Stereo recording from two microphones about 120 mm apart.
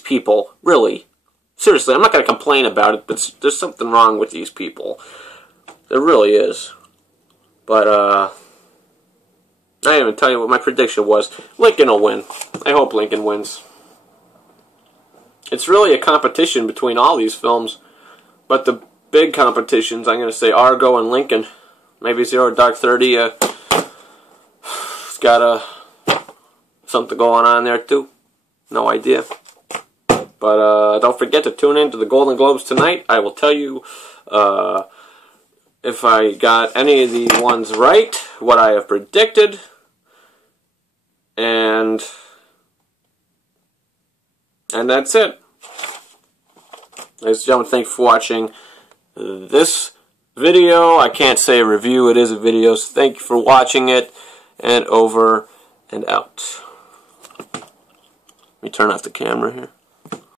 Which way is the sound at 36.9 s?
60° left (ahead or behind).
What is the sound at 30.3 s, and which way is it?
Speech, centre (ahead or behind).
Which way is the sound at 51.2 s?
50° left (ahead or behind).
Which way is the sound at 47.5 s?
15° left (ahead or behind).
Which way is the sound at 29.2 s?
70° left (ahead or behind).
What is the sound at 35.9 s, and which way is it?
Speech, 5° left (ahead or behind).